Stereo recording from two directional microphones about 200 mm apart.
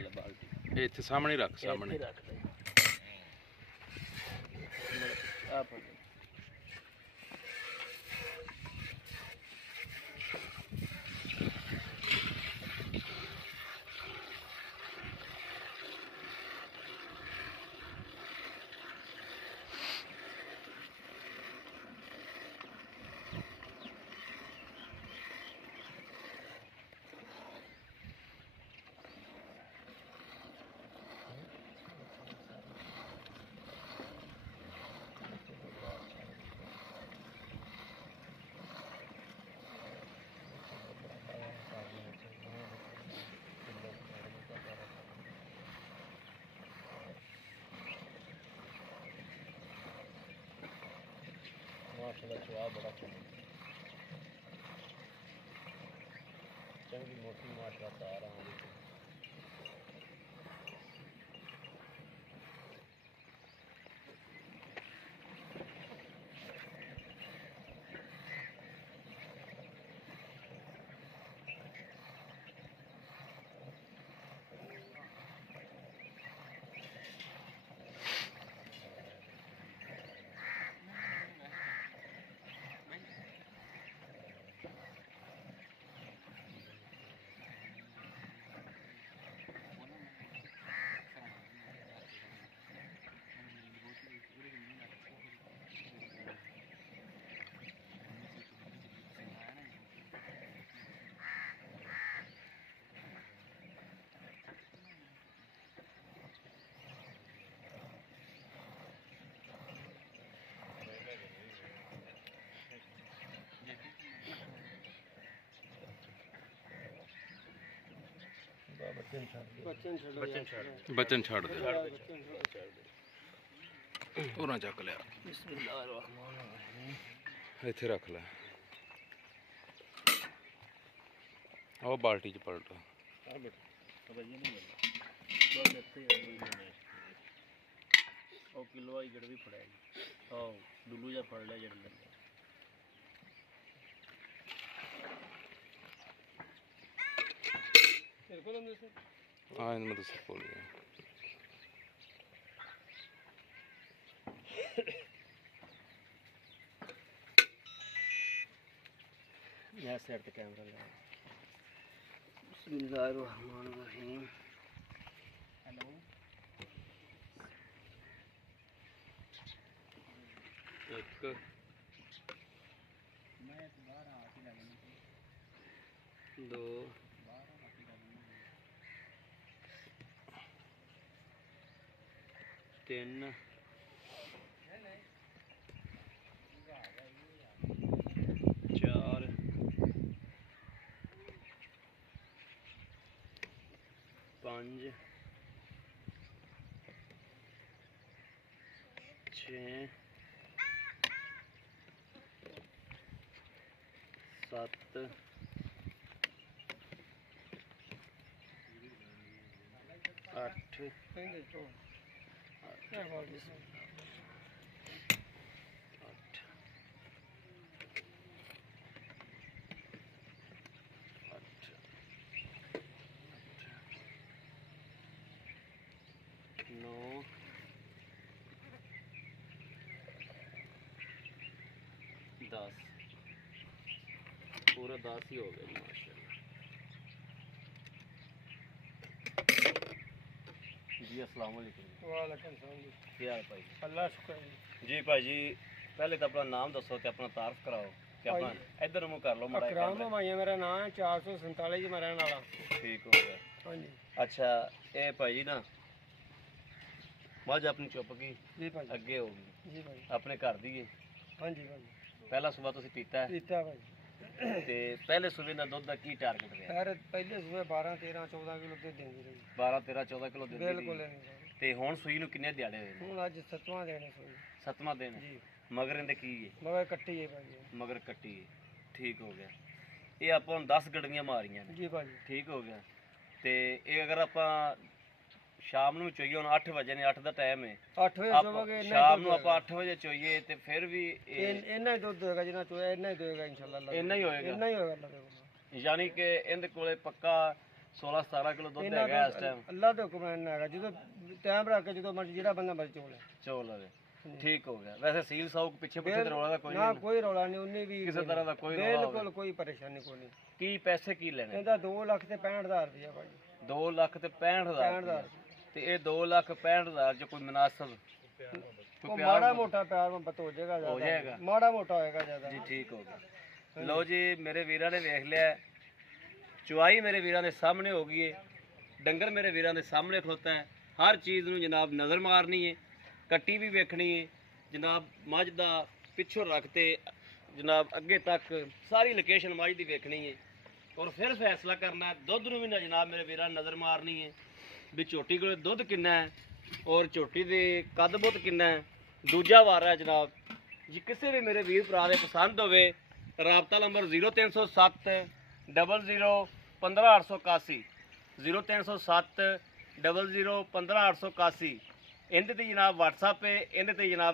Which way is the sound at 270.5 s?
15° right (ahead or behind).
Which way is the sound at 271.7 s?
10° left (ahead or behind).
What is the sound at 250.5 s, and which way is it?
Speech, 5° right (ahead or behind).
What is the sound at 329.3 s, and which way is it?
A man's voice, 50° right (ahead or behind).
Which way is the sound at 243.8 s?
5° right (ahead or behind).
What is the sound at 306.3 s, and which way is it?
A man's voice, 10° left (ahead or behind).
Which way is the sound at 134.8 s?
25° left (ahead or behind).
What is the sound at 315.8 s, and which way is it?
A man's voice, 10° left (ahead or behind).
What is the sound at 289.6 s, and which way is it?
Speech, 10° left (ahead or behind).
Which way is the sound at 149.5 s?
Centre (ahead or behind).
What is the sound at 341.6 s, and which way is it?
A man's voice, 50° left (ahead or behind).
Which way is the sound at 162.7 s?
20° right (ahead or behind).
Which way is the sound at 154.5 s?
40° left (ahead or behind).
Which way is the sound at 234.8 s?
10° right (ahead or behind).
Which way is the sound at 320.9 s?
10° left (ahead or behind).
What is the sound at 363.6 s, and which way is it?
Speech, 10° right (ahead or behind).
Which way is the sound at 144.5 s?
Centre (ahead or behind).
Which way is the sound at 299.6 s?
10° right (ahead or behind).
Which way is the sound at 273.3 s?
20° right (ahead or behind).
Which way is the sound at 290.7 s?
Centre (ahead or behind).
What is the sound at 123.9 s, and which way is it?
Speech, centre (ahead or behind).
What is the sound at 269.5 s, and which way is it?
Speech, 5° left (ahead or behind).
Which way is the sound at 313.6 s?
10° left (ahead or behind).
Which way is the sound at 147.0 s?
10° left (ahead or behind).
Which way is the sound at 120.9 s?
5° left (ahead or behind).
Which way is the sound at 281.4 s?
10° left (ahead or behind).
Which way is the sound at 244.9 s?
5° left (ahead or behind).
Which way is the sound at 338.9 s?
30° left (ahead or behind).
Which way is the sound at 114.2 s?
25° left (ahead or behind).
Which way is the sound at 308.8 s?
10° right (ahead or behind).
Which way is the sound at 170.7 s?
Centre (ahead or behind).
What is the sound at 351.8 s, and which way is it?
Speech, 20° right (ahead or behind).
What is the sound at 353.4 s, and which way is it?
A man's voice, 55° right (ahead or behind).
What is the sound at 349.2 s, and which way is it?
Speech, 30° left (ahead or behind).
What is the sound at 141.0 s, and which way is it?
Speech, 20° right (ahead or behind).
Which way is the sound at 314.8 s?
10° right (ahead or behind).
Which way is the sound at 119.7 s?
35° left (ahead or behind).